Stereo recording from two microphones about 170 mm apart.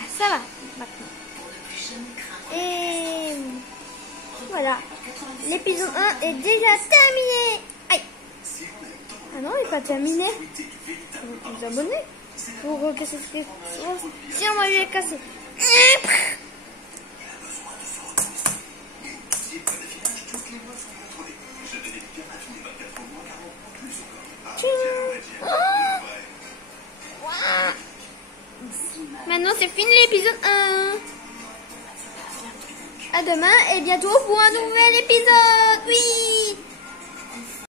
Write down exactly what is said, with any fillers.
Ça va maintenant. Et voilà. L'épisode un est déjà terminé. Aïe. Ah non, il n'est pas terminé. Vous vous abonnez pour casser ce qui... Si on va lui casser. Maintenant c'est fini l'épisode un. À demain et bientôt pour un nouvel épisode. Oui.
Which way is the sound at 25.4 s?
20° left (ahead or behind).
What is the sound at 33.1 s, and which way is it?
Speech, 20° left (ahead or behind).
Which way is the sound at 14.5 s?
10° left (ahead or behind).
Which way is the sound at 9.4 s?
15° left (ahead or behind).